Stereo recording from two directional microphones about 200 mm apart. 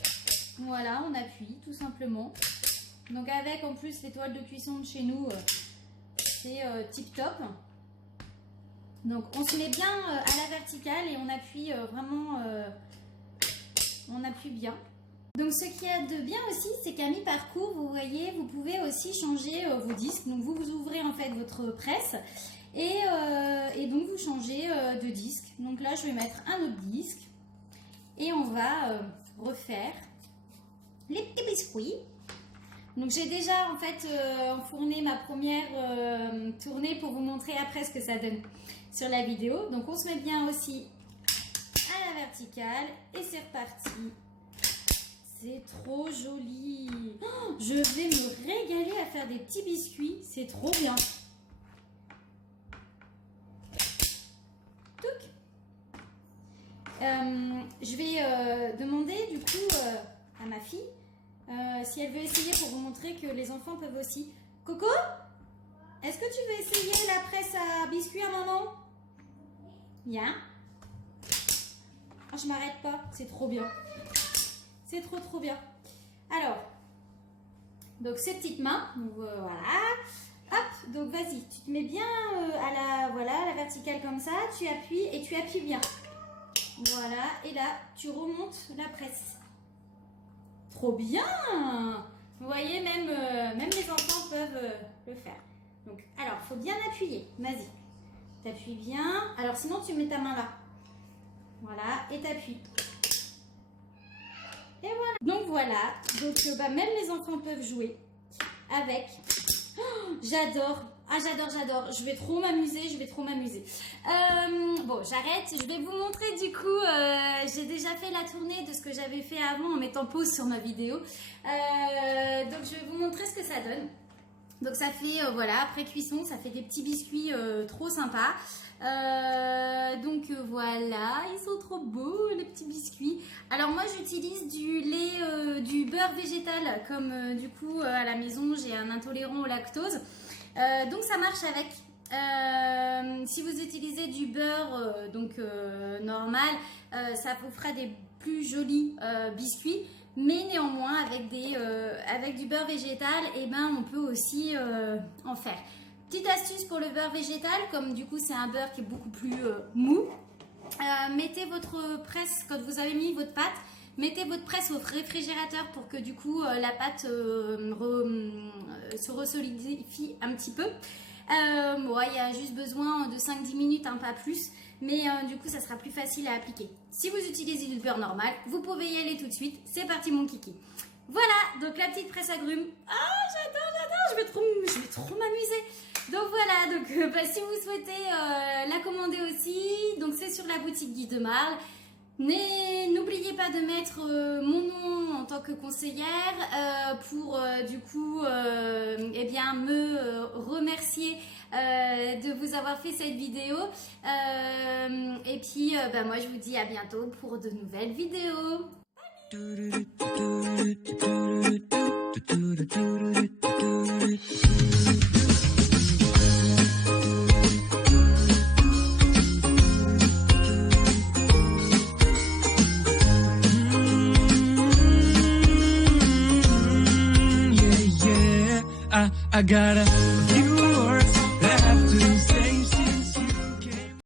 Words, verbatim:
Voilà, on appuie tout simplement. Donc avec en plus l'étoile de cuisson de chez nous, c'est euh, tip top. Donc on se met bien euh, à la verticale et on appuie euh, vraiment, euh, on appuie bien. Donc ce qu'il y a de bien aussi, c'est qu'à mi-parcours, vous voyez, vous pouvez aussi changer euh, vos disques. Donc vous, vous ouvrez en fait votre presse et, euh, et donc vous changez euh, de disque. Donc là je vais mettre un autre disque et on va euh, refaire les petits biscuits. Donc j'ai déjà en fait euh, enfourné ma première euh, tournée pour vous montrer après ce que ça donne sur la vidéo. Donc on se met bien aussi à la verticale et c'est reparti. C'est trop joli. Oh, je vais me régaler à faire des petits biscuits, c'est trop bien. Touc. Euh, je vais euh, demander du coup euh, à ma fille Euh, si elle veut essayer pour vous montrer que les enfants peuvent aussi. Coco, est-ce que tu veux essayer la presse à biscuits à maman? Bien. Oh, je m'arrête pas, c'est trop bien. C'est trop trop bien. Alors, donc ces petites mains, donc, euh, voilà. Hop, donc vas-y, tu te mets bien euh, à la, voilà, à la verticale comme ça, tu appuies et tu appuies bien. Voilà, et là, tu remontes la presse. Trop bien! Vous voyez, même, euh, même les enfants peuvent euh, le faire. Donc, alors, il faut bien appuyer. Vas-y. T'appuies bien. Alors, sinon, tu mets ta main là. Voilà, et t'appuies. Et voilà. Donc, voilà. Donc, euh, bah, même les enfants peuvent jouer avec. Oh, j'adore. Ah, j'adore, j'adore. Je vais trop m'amuser, je vais trop m'amuser. Euh, bon, j'arrête. Je vais vous montrer du coup, euh, j'ai déjà fait la tournée de ce que j'avais fait avant en mettant pause sur ma vidéo. Euh, donc, je vais vous montrer ce que ça donne. Donc, ça fait, euh, voilà, après cuisson, ça fait des petits biscuits euh, trop sympas. Euh, donc, euh, voilà, ils sont trop beaux, les petits biscuits. Alors, moi, j'utilise du lait, euh, du beurre végétal, comme euh, du coup, euh, à la maison, j'ai un intolérant au lactose. Euh, donc ça marche avec. Euh, si vous utilisez du beurre euh, donc euh, normal, euh, ça vous fera des plus jolis euh, biscuits. Mais néanmoins avec des euh, avec du beurre végétal, et eh ben on peut aussi euh, en faire. Petite astuce pour le beurre végétal, comme du coup c'est un beurre qui est beaucoup plus euh, mou. Euh, mettez votre presse quand vous avez mis votre pâte. Mettez votre presse au réfrigérateur pour que du coup euh, la pâte euh, re, euh, se resolidifie un petit peu. Euh, bon, il y a juste besoin de cinq dix minutes, hein, pas plus. Mais euh, du coup, ça sera plus facile à appliquer. Si vous utilisez du beurre normal, vous pouvez y aller tout de suite. C'est parti mon kiki. Voilà, donc la petite presse agrumes. Ah, j'adore, j'adore, je vais trop, je vais trop m'amuser. Donc voilà, donc euh, bah, si vous souhaitez euh, la commander aussi, donc c'est sur la boutique Guy de Marle. N'oubliez pas de mettre euh, mon nom en tant que conseillère euh, pour euh, du coup euh, eh bien, me euh, remercier euh, de vous avoir fait cette vidéo. Euh, et puis euh, bah, moi je vous dis à bientôt pour de nouvelles vidéos. I got a few words that I have to say.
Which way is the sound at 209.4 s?
Centre (ahead or behind).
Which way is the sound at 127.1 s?
15° left (ahead or behind).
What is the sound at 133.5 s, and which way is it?
A woman's voice, 15° left (ahead or behind).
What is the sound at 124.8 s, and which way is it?
A woman's voice, 20° left (ahead or behind).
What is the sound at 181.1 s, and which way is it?
A woman's voice, 15° left (ahead or behind).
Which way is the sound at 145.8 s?
15° left (ahead or behind).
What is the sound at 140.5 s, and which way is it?
A woman's voice, 15° left (ahead or behind).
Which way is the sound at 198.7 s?
20° left (ahead or behind).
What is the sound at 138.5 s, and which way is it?
Child singing, 20° left (ahead or behind).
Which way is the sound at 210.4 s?
10° left (ahead or behind).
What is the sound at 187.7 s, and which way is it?
Speech, 20° left (ahead or behind).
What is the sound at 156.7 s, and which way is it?
A woman's voice, 20° left (ahead or behind).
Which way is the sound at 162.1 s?
20° left (ahead or behind).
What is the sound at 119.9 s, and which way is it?
Child singing, 20° left (ahead or behind).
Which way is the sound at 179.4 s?
15° left (ahead or behind).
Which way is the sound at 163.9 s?
20° left (ahead or behind).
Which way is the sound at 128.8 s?
20° left (ahead or behind).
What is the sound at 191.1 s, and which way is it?
Speech, 20° left (ahead or behind).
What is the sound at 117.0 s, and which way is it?
A woman's voice, 15° left (ahead or behind).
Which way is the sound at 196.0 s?
20° left (ahead or behind).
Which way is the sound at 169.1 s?
20° left (ahead or behind).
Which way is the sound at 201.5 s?
15° left (ahead or behind).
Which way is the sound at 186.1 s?
15° left (ahead or behind).